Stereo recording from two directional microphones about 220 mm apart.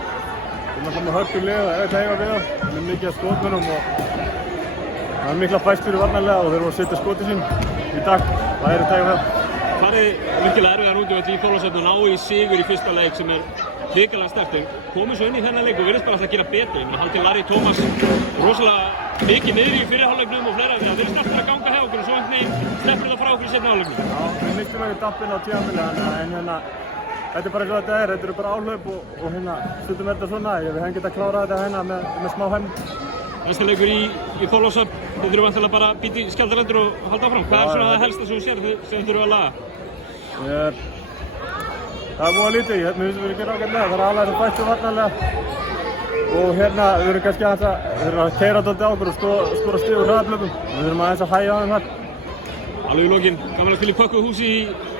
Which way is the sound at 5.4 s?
5° right (ahead or behind).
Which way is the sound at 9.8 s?
30° right (ahead or behind).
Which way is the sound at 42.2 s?
5° right (ahead or behind).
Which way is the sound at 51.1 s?
Centre (ahead or behind).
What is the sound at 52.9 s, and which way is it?
A man's voice, 30° right (ahead or behind).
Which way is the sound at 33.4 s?
30° right (ahead or behind).